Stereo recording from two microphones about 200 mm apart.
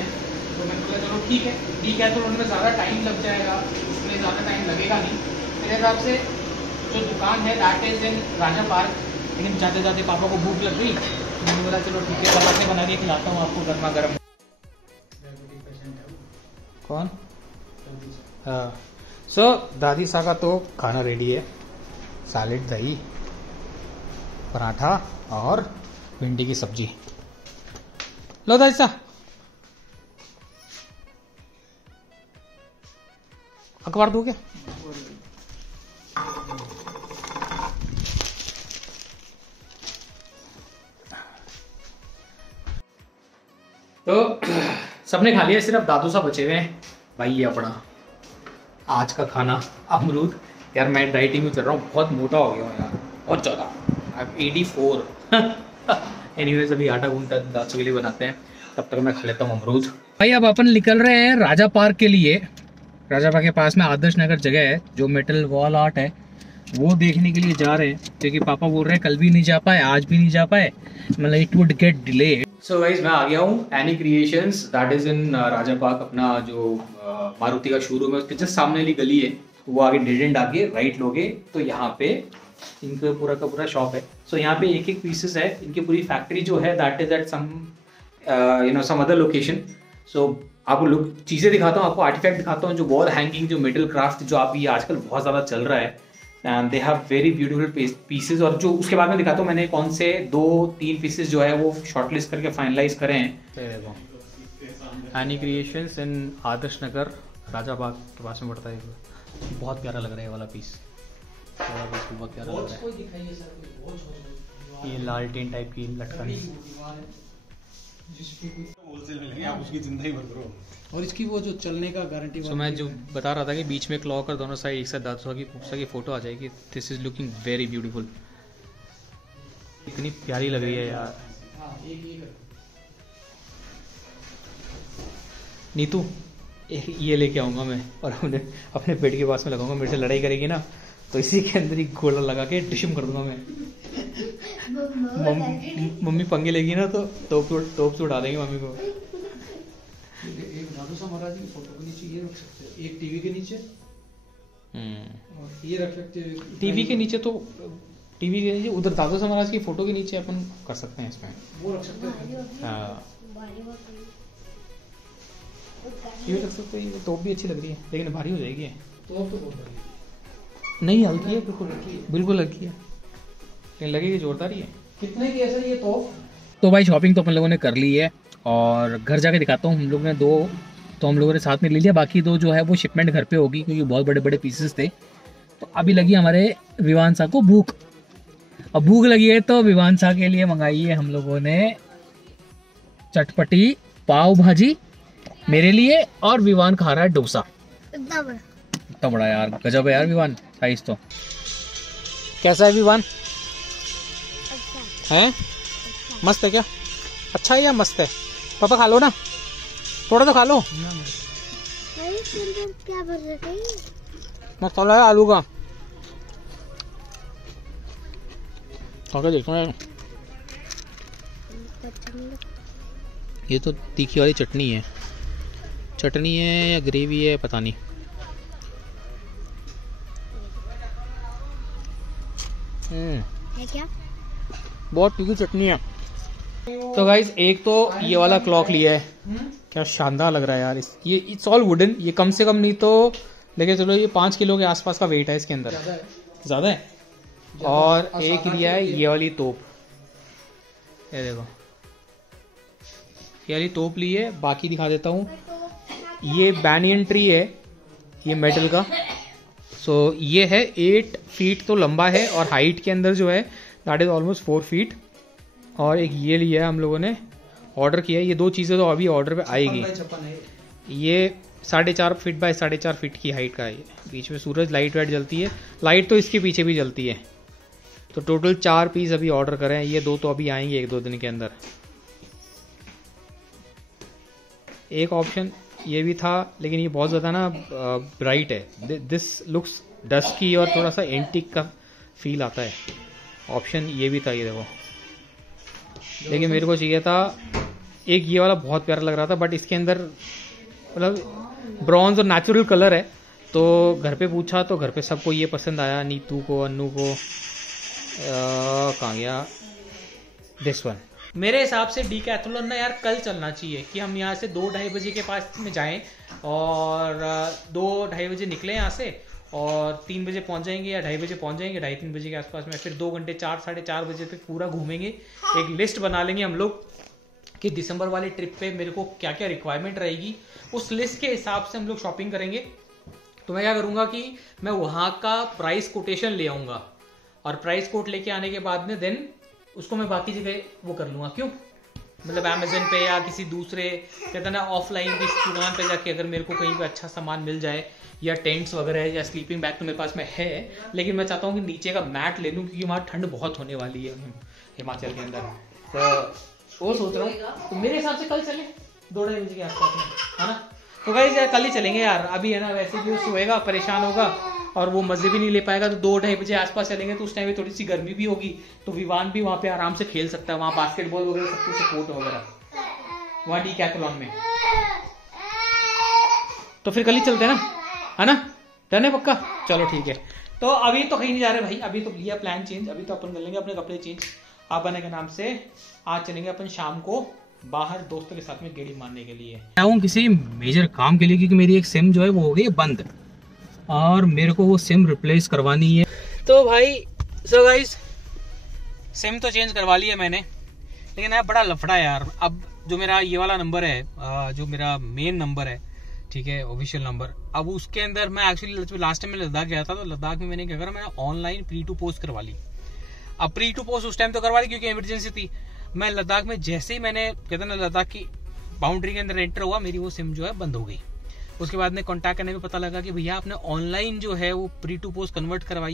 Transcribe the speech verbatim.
तो मैंने बोला चलो ठीक है, डीकैथलॉन में ज़्यादा टाइम लग जाएगा, इसमें ज़्यादा टाइम लगेगा नहीं मेरे हिसाब से। जो दुकान है that is in Raja park, लेकिन जाते जाते पापा को भूख लग गई तो मैंने बोला चलो ठीक है चपाती बना के खिलाता हूँ आपको गर्मा गर्म। कौन? हाँ, सो दादी सा का तो खाना रेडी है, सैलेड, दही, पराठा और भिंडी की सब्जी। लो दादी सा, अखबार दो क्या? तो सबने खा लिया, सिर्फ दादू सा बचे हुए हैं। भाई ये अपना आज का खाना अमरूद। यार मैं डाइटिंग में चल रहा हूँ, बहुत मोटा हो गया हूँ यार, बहुत ज़्यादा। I am eighty four. Anyways अभी आटा गूंदता दादू के लिए बनाते हैं, तब तक मैं खा लेता हूँ अमरूद। भाई अब अपन निकल रहे हैं राजा पार्क के लिए। राजा पार्क के पास में आदर्श नगर जगह है, जो मेटल वॉल आर्ट है वो देखने के लिए जा रहे हैं, क्योंकि पापा बोल रहे हैं कल भी नहीं जा पाए, आज भी नहीं जा पाए, मतलब it would get delay. So guys मैं आ गया हूँ any creations, that is in Raja park. अपना जो मारुति का शोरूम है उसके जस्ट सामने वाली गली है, वो आगे डेड एंड आगे राइट लोगे तो यहाँ पे इनका पूरा का पूरा शॉप है। सो so, यहाँ पे एक एक पीसेस है, इनकी पूरी फैक्ट्री जो है that is at some you know some other location. सो आपको लुक चीज़ें दिखाता हूँ, आपको आर्टिफैक्ट दिखाता हूँ, जो वॉल हैंगिंग, जो मेटल क्राफ्ट जो आप ये आजकल बहुत ज़्यादा चल रहा है, and they have very beautiful pieces. और जो उसके बाद में दिखाता हूँ मैंने कौन से दो तीन पीसेज जो है वो शॉर्टलिस्ट करके फाइनलाइज करे हैं। एनी क्रिएशंस इन आदर्श नगर राजा बाग के पास में पड़ता है, बहुत प्यारा लग रहा है वाला पीस, वाला पीस बहुत प्यारा लग रहा है। ये लालटेन टाइप की लटकन, उसकी जिंदा ही भर करो, और इसकी वो जो चलने का गारंटी। सो मैं जो बता रहा था कि बीच में क्लॉक और दोनों साइड एक साथ दादू की पुप्सा की फोटो आ जाएगी। This is looking very beautiful, इतनी प्यारी लग रही है यार। नीतू एक ये लेके आऊंगा मैं, और अपने अपने पेट के पास में लगाऊंगा। मेरे से लड़ाई करेगी ना तो इसी के अंदर ही गोला लगा के डिशम कर दूंगा मैं। मम्मी पंगे लेगी ना तो टोप टोप से उड़ा देंगे मम्मी को। एक दादू सा महाराज की फोटो के नीचे ये रख सकते हैं, एक टीवी के नीचे, और ये रख सकते हैं टीवी के नीचे। तो टीवी के नीचे उधर दादू सा महाराज की फोटो के नीचे अपन कर सकते हैं, इसमें वो रख सकते हैं। हाँ ये रख सकते हैं, टोप भी अच्छी लग रही है, लेकिन भारी हो जाएगी। टोप तो बहुत भारी है, नहीं हल्की है, बिल्कुल बिल्कुल हल्की है, लेकिन लगेगी जोरदार ही है। कितने की ऐसा ये टॉप? तो भाई शॉपिंग तो अपन लोगों ने कर ली है, और घर जाके दिखाता हूँ। हम लोग ने दो तो हम लोगों ने साथ में ले लिया, बाकी दो जो है वो शिपमेंट घर पे होगी, क्योंकि बहुत बड़े बड़े पीसेस थे। तो अभी लगी हमारे विवान सा को भूख, अब भूख लगी है तो विवान सा के लिए मंगाई है हम लोगों ने चटपटी पाव भाजी मेरे लिए, और विवान खा रहा है डोसा। इतना बड़ा इतना बड़ा यार, गजब है यार विवान साइज तो। कैसा है विवान? अच्छा है, अच्छा। मस्त है क्या? अच्छा है या मस्त है? पापा खा लो ना, थोड़ा तो खा लो। क्या भर रहे थे? मसाला है आलू का, खा के देखो यार। ये तो तीखी वाली चटनी है, चटनी है या ग्रेवी है पता नहीं। है क्या? बहुत तीखी चटनी है। तो गाइस एक तो ये वाला क्लॉक लिया है, क्या शानदार लग रहा है यार। इस ये इट्स ऑल वुडन, ये कम से कम नहीं तो लेके चलो ये पांच किलो के आसपास का वेट है इसके अंदर, ज्यादा है। और एक लिया है ये वाली तोप, ये देखो ये वाली तोप ली है। बाकी दिखा देता हूँ, ये बैनियन ट्री है, ये मेटल का। सो so, ये है एट फीट तो लंबा है और हाइट के अंदर जो है that is almost four feet. और एक ये लिया है हम लोगों ने, ऑर्डर किया है। ये दो चीज़ें तो अभी ऑर्डर पे आएगी। ये साढ़े चार फीट बाय साढ़े चार फीट की हाइट का है। बीच में सूरज लाइट वाइट जलती है, लाइट तो इसके पीछे भी जलती है। तो टोटल चार पीस अभी ऑर्डर करें, ये दो तो अभी आएंगे एक दो दिन के अंदर। एक ऑप्शन ये भी था लेकिन ये बहुत ज़्यादा ना ब्राइट है, दिस लुक्स डस्की और थोड़ा सा एंटीक का फील आता है। ऑप्शन ये भी था, ये देखो। लेकिन मेरे को चाहिए था एक ये वाला, बहुत प्यारा लग रहा था बट इसके अंदर मतलब ब्रॉन्ज और नेचुरल कलर है। तो घर पे पूछा तो घर पे सबको ये पसंद आया, नीतू को, अन्नू को। कहाँ गया दिस वन। मेरे हिसाब से डीकैथलॉन ना यार कल चलना चाहिए कि हम यहाँ से दो ढाई बजे के पास में जाएं और दो ढाई बजे निकले यहाँ से और तीन बजे पहुंच जाएंगे या ढाई बजे पहुंच जाएंगे, ढाई तीन बजे के आसपास में। फिर दो घंटे चार साढ़े चार बजे तक पूरा घूमेंगे। एक लिस्ट बना लेंगे हम लोग कि दिसंबर वाली ट्रिप पे मेरे को क्या क्या रिक्वायरमेंट रहेगी, उस लिस्ट के हिसाब से हम लोग शॉपिंग करेंगे। तो मैं क्या करूंगा कि मैं वहाँ का प्राइस कोटेशन ले आऊंगा और प्राइस कोट लेके आने के बाद में देन उसको मैं बाकी जगह वो कर लूंगा। क्यों मतलब अमेजन पे या किसी दूसरे कहते ना ऑफलाइन की दुकान पे जाके अगर मेरे को कहीं पे अच्छा सामान मिल जाए या टेंट्स वगैरह या स्लीपिंग बैग तो मेरे पास में है, लेकिन मैं चाहता हूँ कि नीचे का मैट ले लूँ क्योंकि वहाँ ठंड बहुत होने वाली है हिमाचल के अंदर। तो वो सोच रहा हूँ, तो मेरे हिसाब से कल चले दो ढाई बजे के आसपास में, है ना। तो गाइस यार कल ही चलेंगे यार। अभी है ना वैसे भी वो सोएगा, परेशान होगा और वो मजे भी नहीं ले पाएगा। तो दो ढाई बजे आसपास चलेंगे तो उस टाइम में थोड़ी सी गर्मी भी होगी, तो विवान भी वहाँ पे आराम से खेल सकता है। वहाँ बास्केटबॉल वगैरह सब कुछ सपोर्ट वगैरह वहाँ डीकैथलॉन में। तो फिर कल ही चलते हैं ना, है ना। डन है पक्का, चलो ठीक है। तो अभी तो कहीं नहीं जा रहे भाई, अभी तो लिया प्लान चेंज। अभी तो अपन कर लेंगे अपने कपड़े चेंज आपने के नाम से। आज चलेंगे अपन शाम को बाहर दोस्तों के साथ में गेड़ी मारने के लिए। मैं हूँ किसी मेजर काम के लिए क्योंकि मेरी एक सिम जो है वो हो गई बंद और मेरे को वो सिम रिप्लेस करवानी है। तो भाई सो गाइस सिम तो चेंज करवा ली है मैंने, लेकिन यार बड़ा लफड़ा है यार। अब जो मेरा ये वाला नंबर है, जो मेरा मेन नंबर है, ठीक है, ऑफिशियल नंबर, अब उसके अंदर मैं एक्चुअली लास्ट टाइम मैं लद्दाख गया था तो लद्दाख में मैंने क्या करा, मैंने ऑनलाइन प्री टू पोस्ट करवा ली। अब प्री टू पोस्ट उस टाइम तो करवा ली क्योंकि इमरजेंसी थी। मैं लद्दाख में जैसे ही मैंने कहते ना लद्दाख की बाउंड्री के अंदर एंटर हुआ, मेरी वो सिम जो है बंद हो गई। उसके बाद में कांटेक्ट करने में पता लगा कि भैया आपने ऑनलाइन जो है वो प्री टू पोस्ट कन्वर्ट करवाई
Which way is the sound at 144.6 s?
10° left (ahead or behind).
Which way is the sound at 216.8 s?
20° left (ahead or behind).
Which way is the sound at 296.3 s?
5° left (ahead or behind).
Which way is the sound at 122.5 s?
Centre (ahead or behind).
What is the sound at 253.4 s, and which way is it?
Speech, centre (ahead or behind).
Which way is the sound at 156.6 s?
5° left (ahead or behind).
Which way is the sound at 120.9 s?
40° left (ahead or behind).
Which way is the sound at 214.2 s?
15° left (ahead or behind).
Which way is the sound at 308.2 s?
5° left (ahead or behind).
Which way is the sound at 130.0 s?
10° left (ahead or behind).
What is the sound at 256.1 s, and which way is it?
A man's voice, 10° left (ahead or behind).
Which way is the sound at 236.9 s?
10° left (ahead or behind).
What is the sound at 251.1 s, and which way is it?
A man's voice, 10° left (ahead or behind).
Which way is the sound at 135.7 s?
5° left (ahead or behind).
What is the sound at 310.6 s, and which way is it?
Mantra, 5° left (ahead or behind).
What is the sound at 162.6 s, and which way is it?
Speech, 10° left (ahead or behind).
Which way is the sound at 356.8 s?
10° left (ahead or behind).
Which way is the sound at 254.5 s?
20° left (ahead or behind).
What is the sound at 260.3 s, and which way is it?
Speech, 5° left (ahead or behind).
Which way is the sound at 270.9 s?
5° left (ahead or behind).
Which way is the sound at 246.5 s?
30° left (ahead or behind).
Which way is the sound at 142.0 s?
10° left (ahead or behind).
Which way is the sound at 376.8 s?
5° left (ahead or behind).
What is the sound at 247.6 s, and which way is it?
A man's voice, 15° left (ahead or behind).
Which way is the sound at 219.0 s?
25° left (ahead or behind).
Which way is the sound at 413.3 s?
Centre (ahead or behind).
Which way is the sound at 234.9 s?
20° left (ahead or behind).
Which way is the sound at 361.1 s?
5° left (ahead or behind).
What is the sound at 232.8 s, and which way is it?
Speech, 15° left (ahead or behind).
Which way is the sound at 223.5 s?
35° left (ahead or behind).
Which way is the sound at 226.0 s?
40° left (ahead or behind).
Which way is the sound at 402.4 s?
Centre (ahead or behind).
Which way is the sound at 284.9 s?
10° left (ahead or behind).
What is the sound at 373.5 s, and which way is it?
Speech, 10° left (ahead or behind).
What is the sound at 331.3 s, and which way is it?
Speech, centre (ahead or behind).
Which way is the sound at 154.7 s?
5° left (ahead or behind).